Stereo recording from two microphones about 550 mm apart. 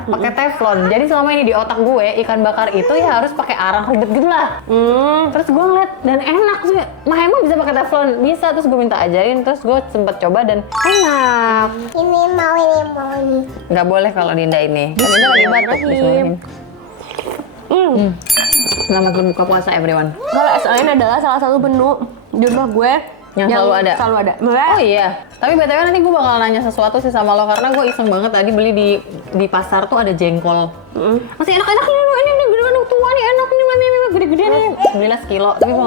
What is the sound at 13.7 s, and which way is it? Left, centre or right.
Speech, left.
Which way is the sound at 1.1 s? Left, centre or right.
Left.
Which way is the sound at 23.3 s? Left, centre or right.
Left.